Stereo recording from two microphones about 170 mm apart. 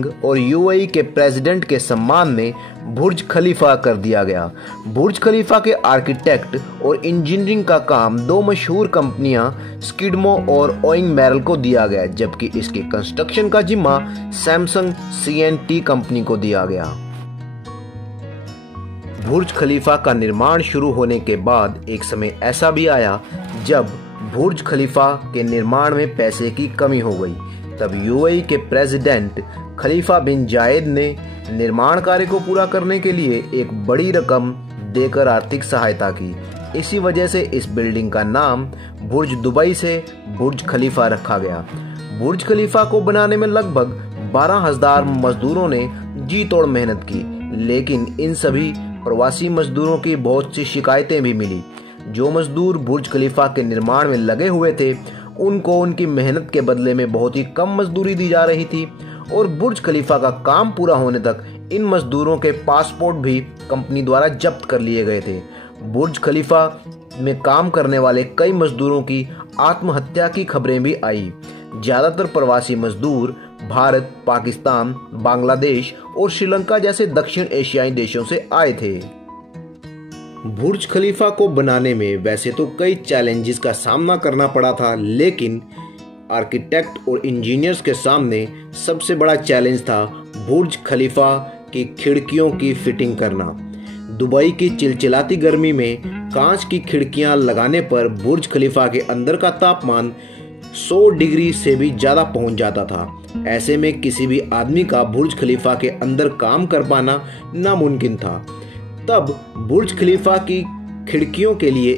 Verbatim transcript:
और यूएई के प्रेसिडेंट के सम्मान में बुर्ज खलीफा कर दिया गया। बुर्ज खलीफा के आर्किटेक्ट और इंजीनियरिंग का काम दो मशहूर कंपनियां स्किडमो और ओइंग मैरल को दिया गया, जबकि इसके कंस्ट्रक्शन का जिम्मा Samsung C N T company को दिया गया। बुर्ज खलीफा का निर्माण शुरू होने के बाद एक समय ऐसा भी आया जब बुर्ज खलीफा के निर्माण में पैसे की कमी हो गई। तब यूएई के प्रेसिडेंट खलीफा बिन जायद ने निर्माण कार्य को पूरा करने के लिए एक बड़ी रकम देकर आर्थिक सहायता की। इसी वजह से इस बिल्डिंग का नाम बुर्ज दुबई से बुर्ज खलीफा रखा गया। बुर्ज खलीफा को बनाने में लगभग बारह हजार मजदूरों ने जी तोड़ मेहनत की, लेकिन इन सभी प्रवासी मजदूरों की बहुत सी शिकायतें भी मिली। जो मजदूर बुर्ज खलीफा के निर्माण में लगे हुए थे उनको उनकी मेहनत के बदले में बहुत ही कम मजदूरी दी जा रही थी और बुर्ज खलीफा का काम पूरा होने तक इन मजदूरों के पासपोर्ट भी कंपनी द्वारा जब्त कर लिए गए थे। बुर्ज खलीफा में काम करने वाले कई मजदूरों की आत्महत्या की खबरें भी आई। ज्यादातर प्रवासी मजदूर भारत, पाकिस्तान, बांग्लादेश और श्रीलंका जैसे दक्षिण एशियाई देशों से आए थे। बुर्ज खलीफा को बनाने में वैसे तो कई चैलेंजेस का सामना करना पड़ा था, लेकिन आर्किटेक्ट और इंजीनियर्स के सामने सबसे बड़ा चैलेंज था बुर्ज खलीफा की खिड़कियों की फिटिंग करना। दुबई की चिलचिलाती गर्मी में कांच की खिड़कियां लगाने पर बुर्ज खलीफा के अंदर का तापमान सौ डिग्री से भी ज्यादा पहुंच जाता था। ऐसे में किसी भी आदमी का बुर्ज खलीफा के अंदर काम कर पाना नामुमकिन था। तब बुर्ज खलीफा की खिड़कियों के लिए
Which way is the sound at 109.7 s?
40° left (ahead or behind).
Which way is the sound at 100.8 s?
40° left (ahead or behind).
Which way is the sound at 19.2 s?
35° left (ahead or behind).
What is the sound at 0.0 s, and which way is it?
Speech, 35° left (ahead or behind).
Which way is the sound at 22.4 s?
35° left (ahead or behind).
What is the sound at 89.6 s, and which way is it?
Speech, 40° left (ahead or behind).